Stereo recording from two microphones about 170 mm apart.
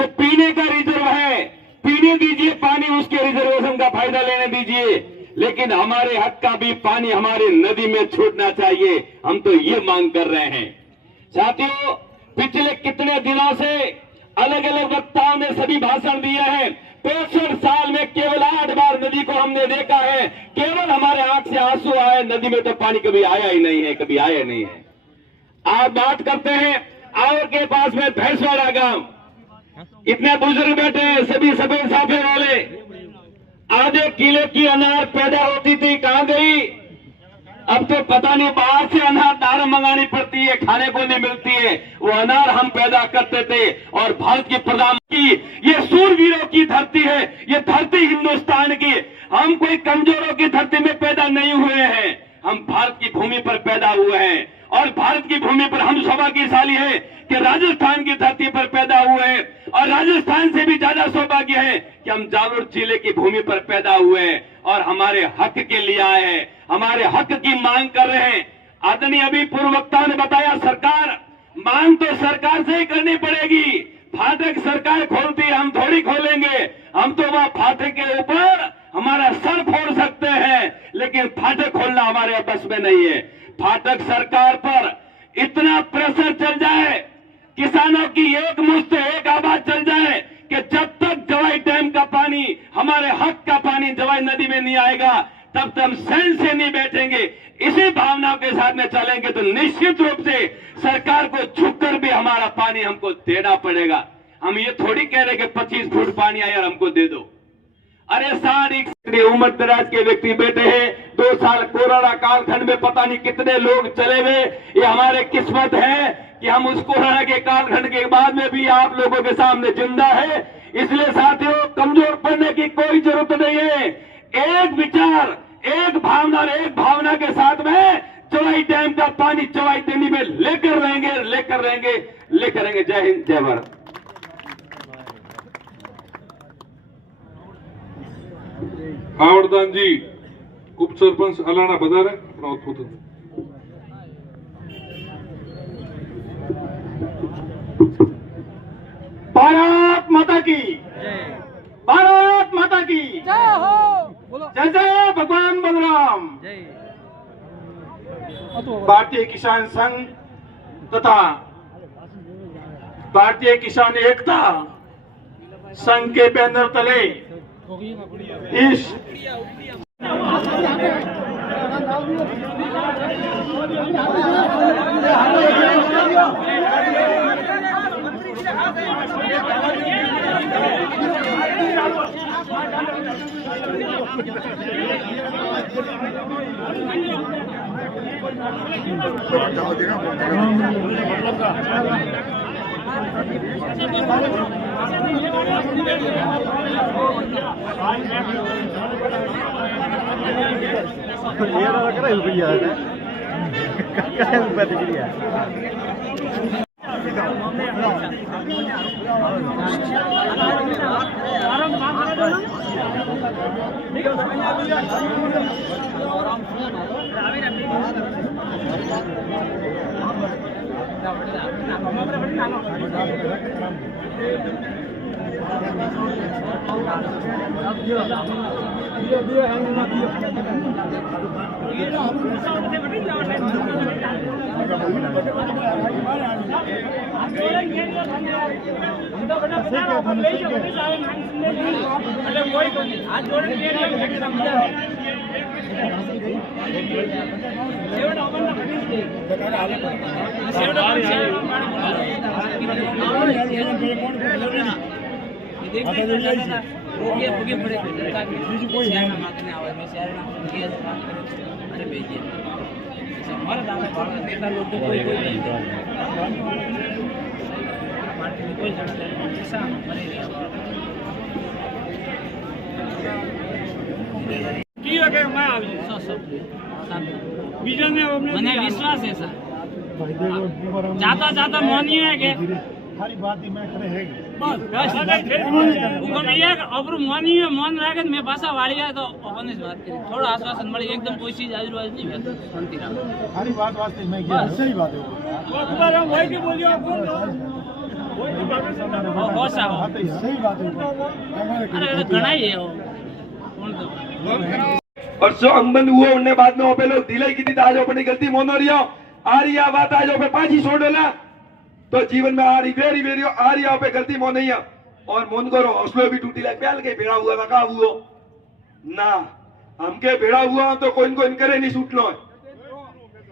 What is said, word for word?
तो पीने का रिजर्व है, पीने दीजिए पानी, उसके रिजर्वेशन का फायदा लेने दीजिए, लेकिन हमारे हक का भी पानी हमारे नदी में छूटना चाहिए। हम तो ये मांग कर रहे हैं। साथियों, पिछले कितने दिनों से अलग अलग वक्ताओं ने सभी भाषण दिए हैं। पैंसठ साल में केवल आठ बार नदी को हमने देखा है, केवल हमारे आंख से आंसू आए, नदी में तो पानी कभी आया ही नहीं है, कभी आया नहीं है। आप बात करते हैं और के पास में भैंसवाड़ा गांव, इतने बुजुर्ग बैठे हैं, सभी सफेद साफे वाले, आधे किलो की अनार पैदा होती थी, कहां गई? अब तो पता नहीं, बाहर से अनार दार मंगानी पड़ती है, खाने को नहीं मिलती है। वो अनार हम पैदा करते थे और भारत की प्रधान की ये सूरवीरों की धरती है, ये धरती हिंदुस्तान की। हम कोई कमजोरों की धरती में पैदा नहीं हुए हैं, हम भारत की भूमि पर पैदा हुए हैं और भारत की भूमि पर हम सौभाग्यशाली है कि राजस्थान की धरती पर पैदा हुए हैं और राजस्थान से भी ज्यादा सौभाग्य है कि हम जालोर जिले की भूमि पर पैदा हुए हैं और हमारे हक के लिए आए हैं, हमारे हक की मांग कर रहे हैं। आदरणीय अभी पूर्व वक्ता ने बताया, सरकार मांग तो सरकार से ही करनी पड़ेगी। फाटक सरकार खोलती है, हम थोड़ी खोलेंगे, हम तो वहां फाटक के ऊपर हमारा सर फोड़ सकते हैं, लेकिन फाटक खोलना हमारे बस में नहीं है। फाटक सरकार पर इतना प्रेशर चल जाए, किसानों की एक मुश्त एक आवाज चल जाए कि जब तक जवाई डैम का पानी, हमारे हक का पानी जवाई नदी में नहीं आएगा, तब तक हम सहन से नहीं बैठेंगे। इसी भावनाओं के साथ में चलेंगे तो निश्चित रूप से सरकार को झुककर भी हमारा पानी हमको देना पड़ेगा। हम ये थोड़ी कह रहे कि पच्चीस फुट पानी आया और हमको दे दो। अरे सारी उम्र दराज के व्यक्ति बैठे हैं, दो साल कोरोना कालखंड में पता नहीं कितने लोग चले गए। ये हमारे किस्मत है कि हम उस कोरोना के कालखंड के बाद में भी आप लोगों के सामने जिंदा है। इसलिए साथियों, कमजोर पड़ने की कोई जरूरत नहीं है। एक विचार, एक भावना, एक भावना के साथ में चौलाई डैम का पानी चौलाई दिल्ली में लेकर रहेंगे, लेकर रहेंगे, लेकर रहेंगे। जय हिंद, जय भारत। आवड़दानजी उपसरपंच अलाणा बधारे अपना उत्पोधन। भारत माता की, भारत माता की जय हो। जय जय भगवान बलराम। भारतीय किसान संघ तथा भारतीय किसान एकता संघ के बैनर तले इस મને વિશ્વાસ है सर जाता जाता मानिए है के खाली बात ही मैं करे है बस वो नहीं है अब्रु मानिए मन राखे मैं भाषा वाली है तो अपन इस बात करी थोड़ा आश्वासन मળી एकदम कोई चीज आजू-बाजू नहीं है शांति रहो खाली बात वास्ते मैं क्या सही बात है वो दोबारा वही की बोलियो आप बोल दो वही की बात है हो साहब सही बात है अरे घणाई है वो कौन तो परसों अंगबंद हुआ उन्ने बाद में ओपेलो दिलाई की थी आज अपनी गलती मोनो रियो आ रही बात आज ओपे पांची छोड़ोला तो जीवन में आ रही वेरी वेरी आ रही ओपे गलती मोन नहीं और मोन करो हौसलो भी टूटी लाग प्याल के भेड़ा हुआ का हुआ ना हमके भेड़ा हुआ तो कोई इनको इनकरे नहीं छूटनो है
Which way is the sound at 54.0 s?
15° right (ahead or behind).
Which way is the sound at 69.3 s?
10° right (ahead or behind).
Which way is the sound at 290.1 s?
Centre (ahead or behind).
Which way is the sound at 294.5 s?
25° left (ahead or behind).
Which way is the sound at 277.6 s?
30° left (ahead or behind).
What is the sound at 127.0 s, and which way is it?
A man's voice, 10° right (ahead or behind).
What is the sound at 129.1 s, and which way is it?
A man's voice, 10° right (ahead or behind).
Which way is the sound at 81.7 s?
10° right (ahead or behind).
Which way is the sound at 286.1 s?
5° right (ahead or behind).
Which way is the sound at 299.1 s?
5° right (ahead or behind).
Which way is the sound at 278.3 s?
5° right (ahead or behind).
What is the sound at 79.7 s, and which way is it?
Speech, 10° right (ahead or behind).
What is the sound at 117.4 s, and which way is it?
A man's voice, 5° right (ahead or behind).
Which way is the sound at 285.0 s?
40° left (ahead or behind).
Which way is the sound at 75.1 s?
10° right (ahead or behind).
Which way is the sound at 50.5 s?
10° right (ahead or behind).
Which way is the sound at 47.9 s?
15° right (ahead or behind).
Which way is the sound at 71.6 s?
10° right (ahead or behind).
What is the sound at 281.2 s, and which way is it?
A man's voice, 5° right (ahead or behind).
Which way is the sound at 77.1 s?
15° right (ahead or behind).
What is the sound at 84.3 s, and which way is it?
Speech, 15° right (ahead or behind).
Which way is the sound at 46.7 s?
10° right (ahead or behind).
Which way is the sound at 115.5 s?
10° right (ahead or behind).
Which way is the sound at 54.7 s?
10° right (ahead or behind).